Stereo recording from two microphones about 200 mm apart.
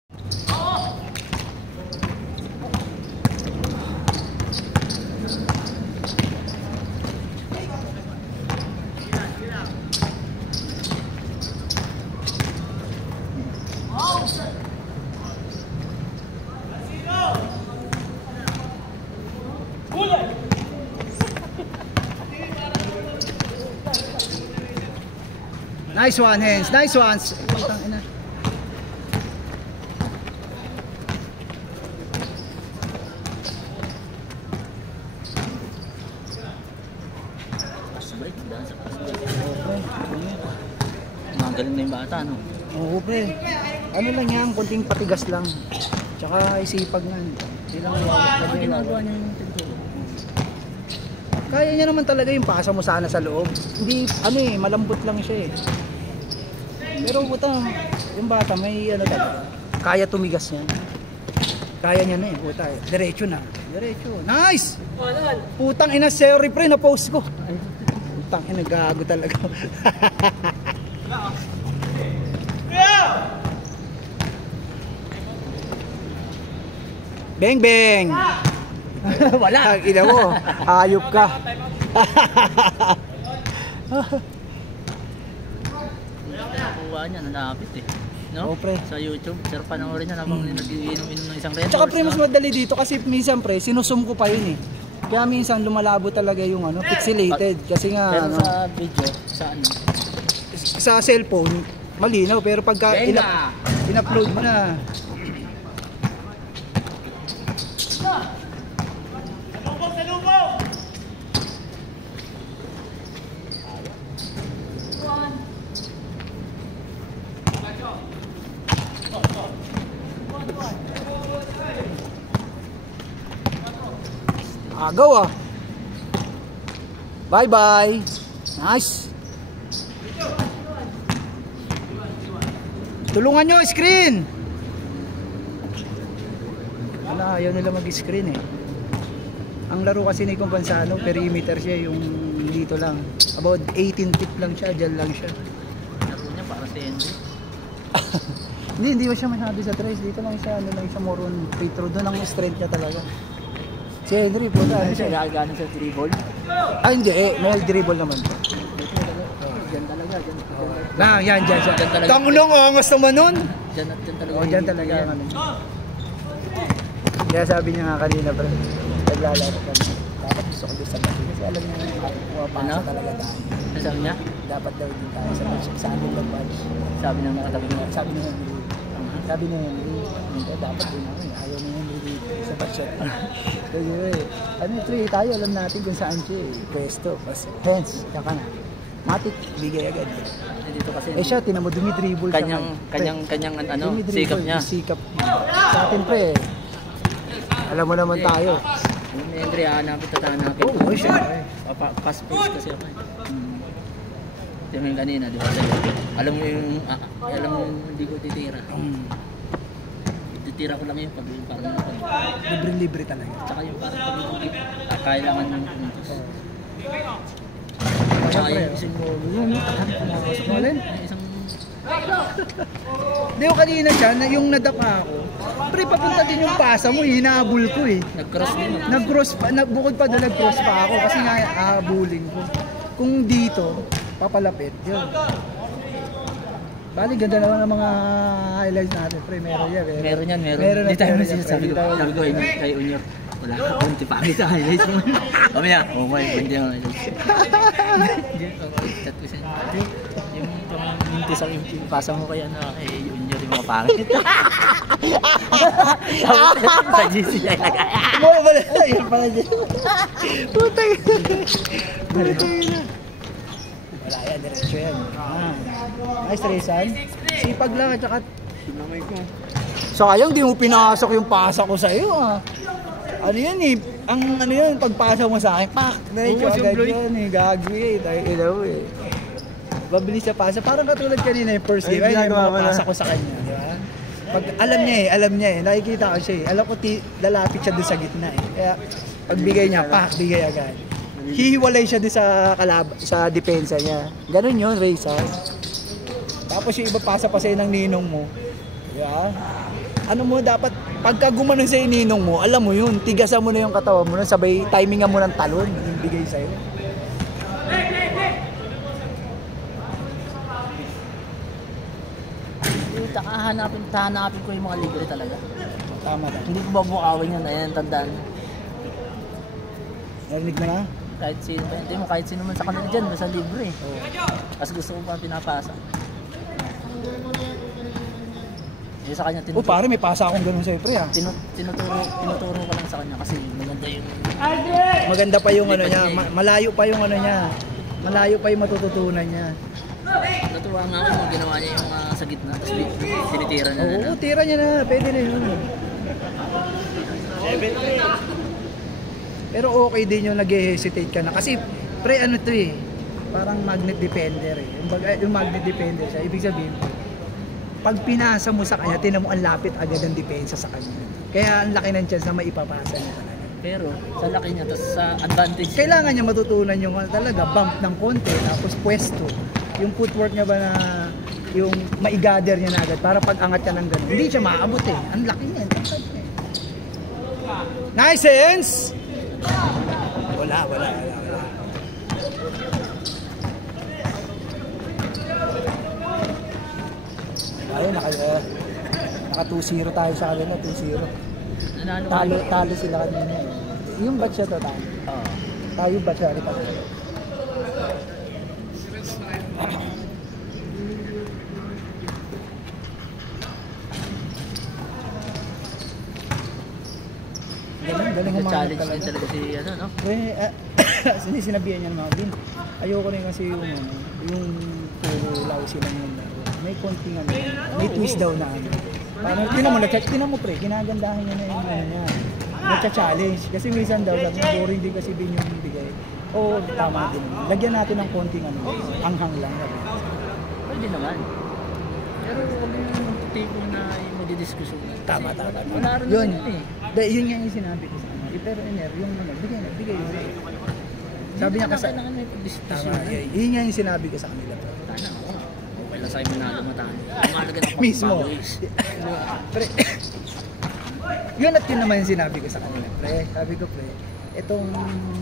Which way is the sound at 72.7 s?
40° left (ahead or behind).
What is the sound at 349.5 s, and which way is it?
A man's voice, 40° left (ahead or behind).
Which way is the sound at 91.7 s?
30° right (ahead or behind).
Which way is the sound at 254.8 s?
25° right (ahead or behind).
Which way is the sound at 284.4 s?
35° left (ahead or behind).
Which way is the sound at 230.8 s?
50° left (ahead or behind).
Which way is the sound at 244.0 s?
55° left (ahead or behind).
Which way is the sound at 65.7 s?
40° left (ahead or behind).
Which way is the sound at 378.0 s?
40° left (ahead or behind).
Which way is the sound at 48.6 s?
55° left (ahead or behind).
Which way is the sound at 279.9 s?
35° left (ahead or behind).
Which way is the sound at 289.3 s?
50° left (ahead or behind).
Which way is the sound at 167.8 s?
Centre (ahead or behind).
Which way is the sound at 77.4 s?
35° left (ahead or behind).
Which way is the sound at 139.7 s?
55° left (ahead or behind).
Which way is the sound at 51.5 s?
45° left (ahead or behind).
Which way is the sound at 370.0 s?
50° left (ahead or behind).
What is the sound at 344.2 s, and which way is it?
Speech, 40° left (ahead or behind).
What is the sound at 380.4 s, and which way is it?
A man's voice, 40° left (ahead or behind).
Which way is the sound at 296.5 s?
35° right (ahead or behind).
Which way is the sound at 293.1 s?
25° left (ahead or behind).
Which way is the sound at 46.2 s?
40° left (ahead or behind).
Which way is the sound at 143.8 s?
50° left (ahead or behind).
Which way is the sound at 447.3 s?
55° left (ahead or behind).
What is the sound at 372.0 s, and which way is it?
Speech, 45° left (ahead or behind).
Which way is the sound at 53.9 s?
25° right (ahead or behind).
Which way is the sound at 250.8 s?
30° left (ahead or behind).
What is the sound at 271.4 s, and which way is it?
A man's voice, 35° right (ahead or behind).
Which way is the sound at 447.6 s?
40° left (ahead or behind).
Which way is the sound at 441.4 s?
50° left (ahead or behind).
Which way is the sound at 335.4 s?
40° left (ahead or behind).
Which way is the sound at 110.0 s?
45° left (ahead or behind).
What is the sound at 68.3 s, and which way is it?
Speech, 40° left (ahead or behind).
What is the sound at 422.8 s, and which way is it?
Speech, 35° right (ahead or behind).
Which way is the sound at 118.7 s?
10° left (ahead or behind).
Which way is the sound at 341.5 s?
55° left (ahead or behind).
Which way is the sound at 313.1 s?
20° left (ahead or behind).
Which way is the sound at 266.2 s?
40° left (ahead or behind).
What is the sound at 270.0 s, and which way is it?
Speech, 20° right (ahead or behind).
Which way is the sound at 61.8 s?
40° left (ahead or behind).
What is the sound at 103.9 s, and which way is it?
Speech, 40° left (ahead or behind).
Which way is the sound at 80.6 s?
20° right (ahead or behind).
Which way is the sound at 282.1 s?
15° left (ahead or behind).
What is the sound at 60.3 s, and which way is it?
Speech, 20° left (ahead or behind).